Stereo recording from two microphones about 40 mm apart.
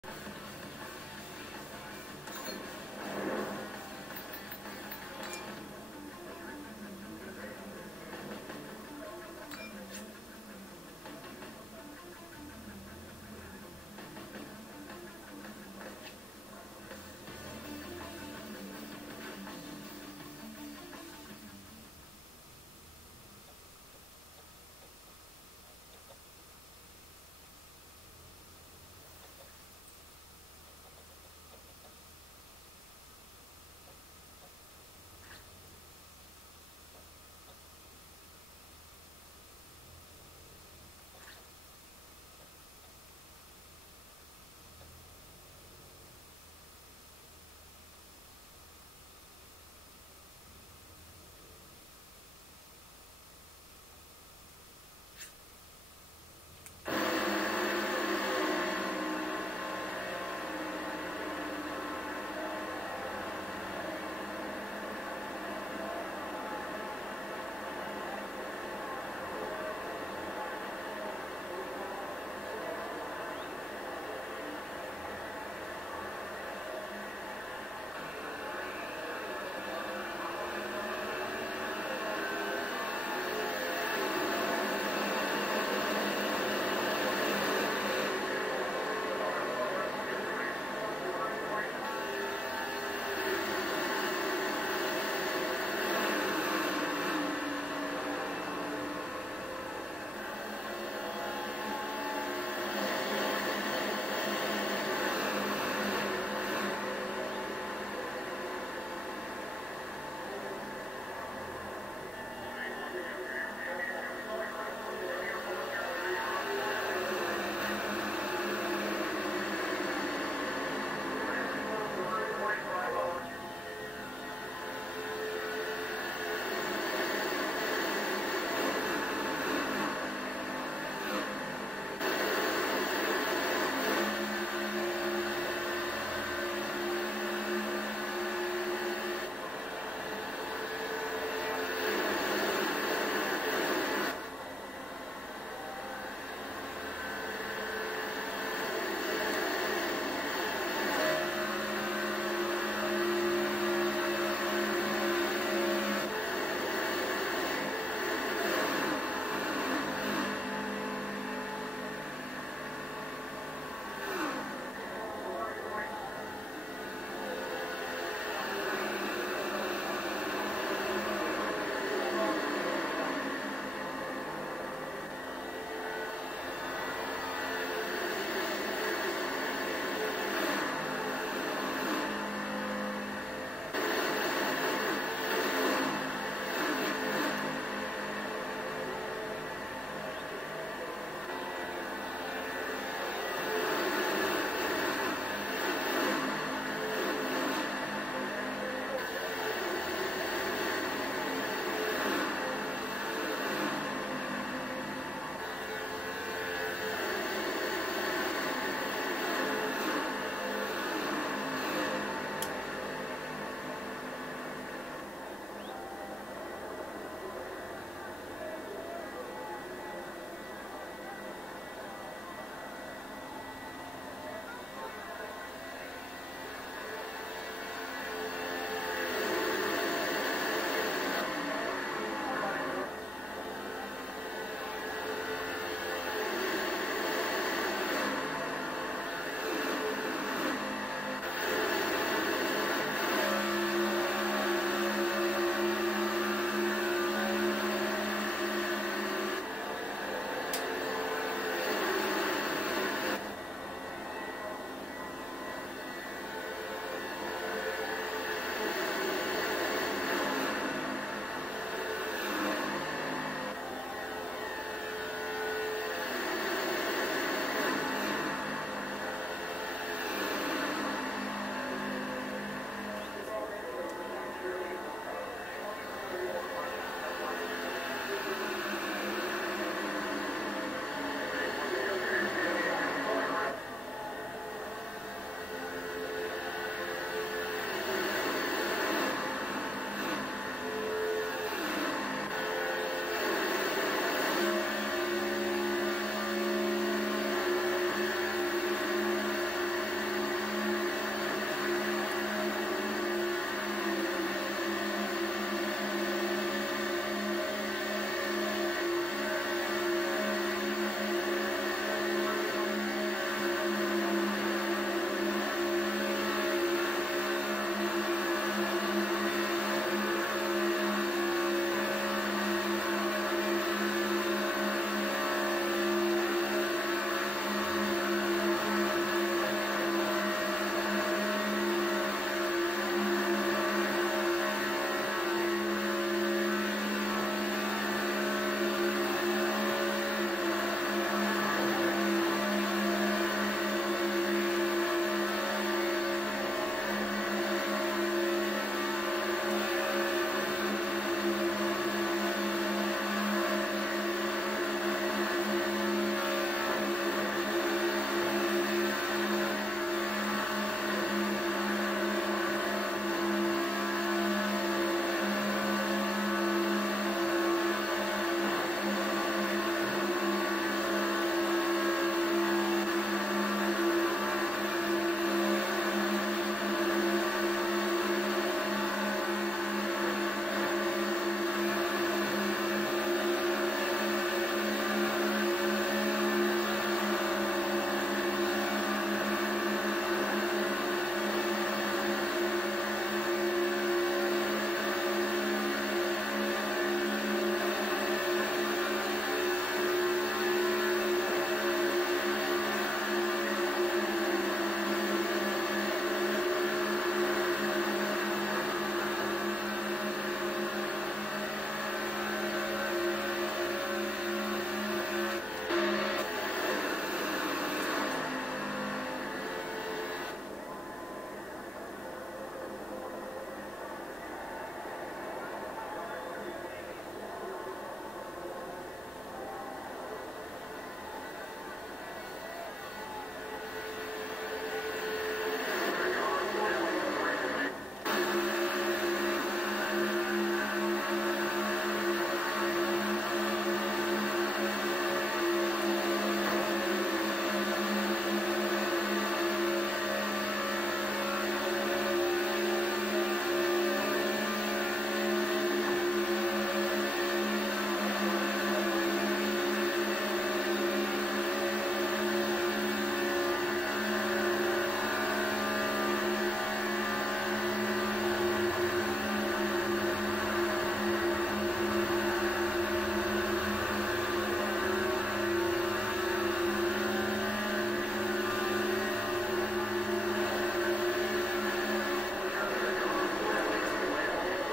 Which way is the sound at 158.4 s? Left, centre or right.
Right.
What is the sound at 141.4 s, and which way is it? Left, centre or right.
Vehicle, right.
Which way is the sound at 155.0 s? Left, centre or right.
Right.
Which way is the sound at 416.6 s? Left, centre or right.
Right.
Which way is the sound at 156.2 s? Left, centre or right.
Left.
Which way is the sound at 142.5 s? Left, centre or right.
Right.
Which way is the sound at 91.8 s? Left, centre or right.
Right.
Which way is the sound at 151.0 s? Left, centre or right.
Right.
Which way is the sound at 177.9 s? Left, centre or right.
Left.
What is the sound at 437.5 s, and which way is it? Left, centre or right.
Music, right.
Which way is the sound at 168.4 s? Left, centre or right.
Right.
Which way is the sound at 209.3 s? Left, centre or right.
Right.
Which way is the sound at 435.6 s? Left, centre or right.
Left.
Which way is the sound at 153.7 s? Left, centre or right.
Right.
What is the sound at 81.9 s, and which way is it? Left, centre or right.
Vacuum cleaner, right.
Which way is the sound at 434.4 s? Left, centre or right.
Right.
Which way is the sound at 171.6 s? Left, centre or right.
Left.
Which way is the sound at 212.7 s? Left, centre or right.
Right.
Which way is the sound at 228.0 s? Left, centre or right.
Right.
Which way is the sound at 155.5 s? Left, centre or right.
Right.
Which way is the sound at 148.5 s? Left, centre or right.
Left.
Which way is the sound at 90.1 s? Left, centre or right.
Right.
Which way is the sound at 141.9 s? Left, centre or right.
Left.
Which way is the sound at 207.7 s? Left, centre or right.
Left.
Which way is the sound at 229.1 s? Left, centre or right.
Left.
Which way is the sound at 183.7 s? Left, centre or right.
Left.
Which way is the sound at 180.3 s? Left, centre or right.
Right.